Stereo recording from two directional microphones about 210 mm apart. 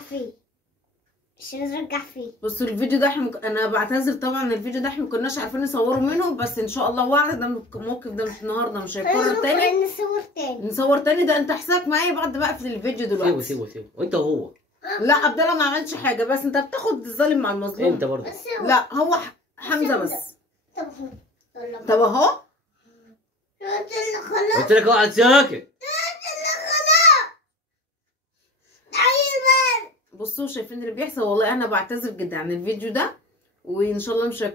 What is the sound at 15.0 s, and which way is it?
Speech, 15° left (ahead or behind).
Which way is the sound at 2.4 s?
10° left (ahead or behind).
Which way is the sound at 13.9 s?
5° right (ahead or behind).